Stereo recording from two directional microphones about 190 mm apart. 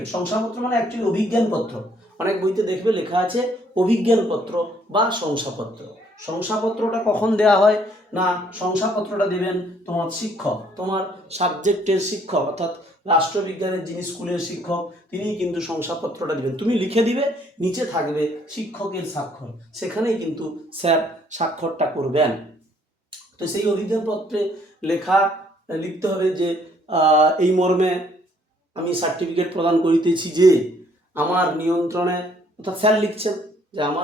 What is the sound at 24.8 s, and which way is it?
Speech, centre (ahead or behind).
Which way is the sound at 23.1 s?
25° right (ahead or behind).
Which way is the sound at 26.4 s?
30° right (ahead or behind).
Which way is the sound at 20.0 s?
25° right (ahead or behind).